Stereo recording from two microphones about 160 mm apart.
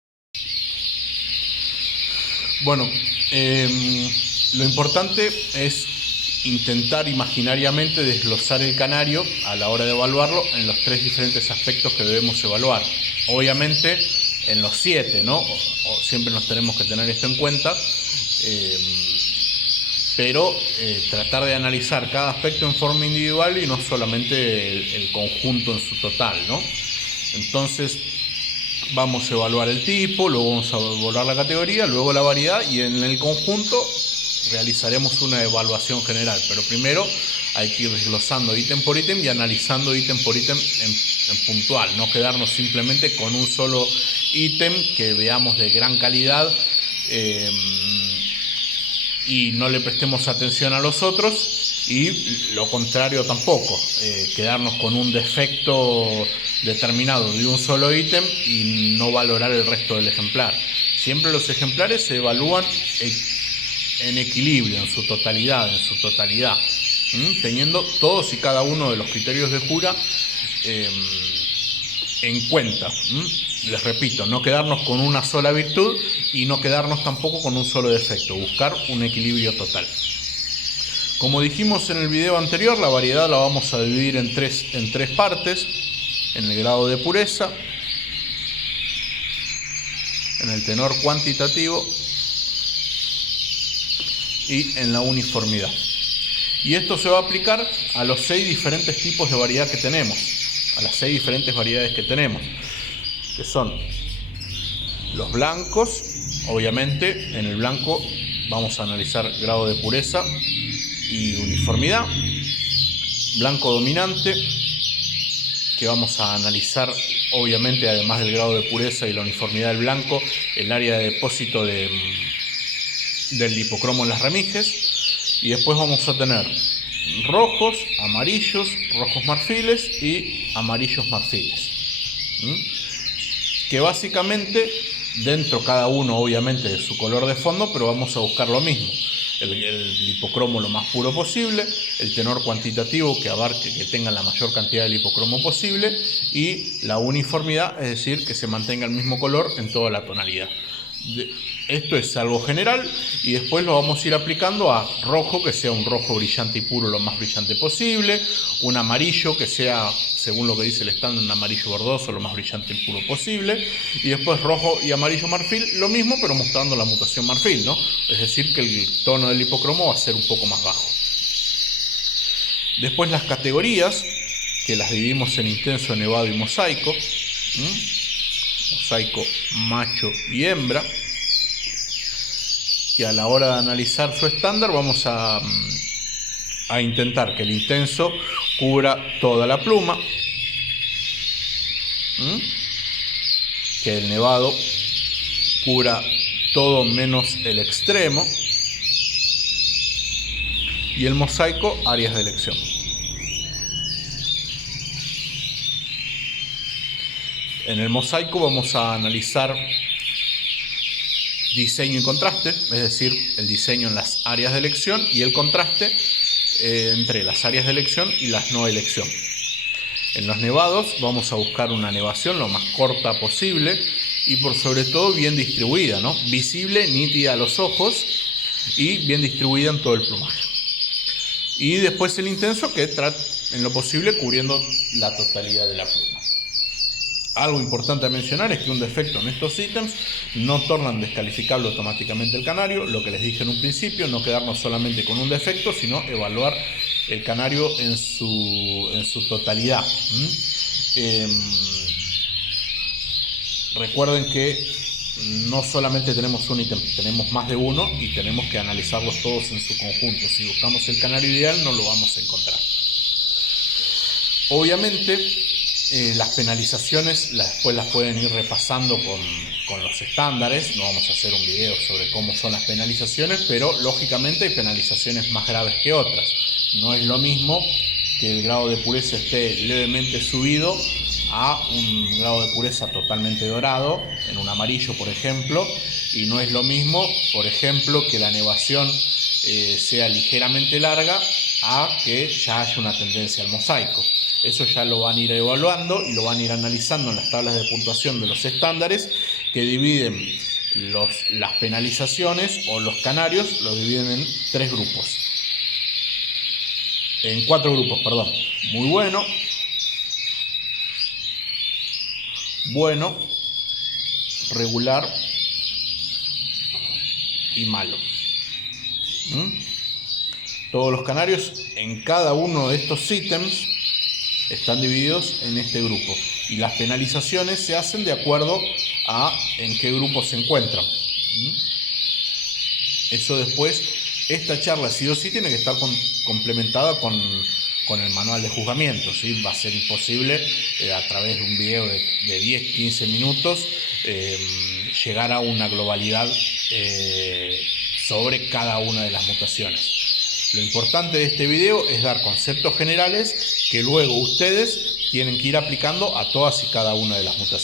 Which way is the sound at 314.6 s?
20° left (ahead or behind).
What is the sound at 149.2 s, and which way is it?
Speech, 5° left (ahead or behind).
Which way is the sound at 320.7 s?
20° left (ahead or behind).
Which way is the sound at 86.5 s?
5° left (ahead or behind).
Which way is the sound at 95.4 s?
5° left (ahead or behind).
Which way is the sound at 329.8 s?
25° left (ahead or behind).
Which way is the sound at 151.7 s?
10° left (ahead or behind).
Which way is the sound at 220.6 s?
10° left (ahead or behind).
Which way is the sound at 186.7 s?
5° left (ahead or behind).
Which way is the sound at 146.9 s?
5° left (ahead or behind).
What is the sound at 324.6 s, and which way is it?
Speech, 20° left (ahead or behind).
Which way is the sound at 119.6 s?
10° left (ahead or behind).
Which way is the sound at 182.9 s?
5° left (ahead or behind).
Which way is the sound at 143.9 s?
5° left (ahead or behind).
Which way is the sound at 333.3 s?
20° left (ahead or behind).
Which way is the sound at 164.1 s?
5° left (ahead or behind).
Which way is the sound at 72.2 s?
15° left (ahead or behind).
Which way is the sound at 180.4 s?
Centre (ahead or behind).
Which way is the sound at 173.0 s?
5° left (ahead or behind).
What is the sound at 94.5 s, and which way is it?
Speech, 5° left (ahead or behind).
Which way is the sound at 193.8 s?
5° left (ahead or behind).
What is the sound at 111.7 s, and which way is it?
Speech, 5° left (ahead or behind).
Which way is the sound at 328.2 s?
35° left (ahead or behind).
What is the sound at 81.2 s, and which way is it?
Speech, 5° left (ahead or behind).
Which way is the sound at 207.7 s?
5° left (ahead or behind).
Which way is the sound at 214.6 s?
5° left (ahead or behind).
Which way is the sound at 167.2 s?
10° left (ahead or behind).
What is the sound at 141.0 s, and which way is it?
Speech, 10° left (ahead or behind).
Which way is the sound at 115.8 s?
10° left (ahead or behind).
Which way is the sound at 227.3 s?
15° left (ahead or behind).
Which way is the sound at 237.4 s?
20° left (ahead or behind).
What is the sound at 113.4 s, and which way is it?
Speech, 15° left (ahead or behind).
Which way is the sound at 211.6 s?
Centre (ahead or behind).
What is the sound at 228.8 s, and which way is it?
Speech, 5° left (ahead or behind).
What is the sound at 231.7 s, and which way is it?
Speech, 5° left (ahead or behind).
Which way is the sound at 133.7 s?
10° left (ahead or behind).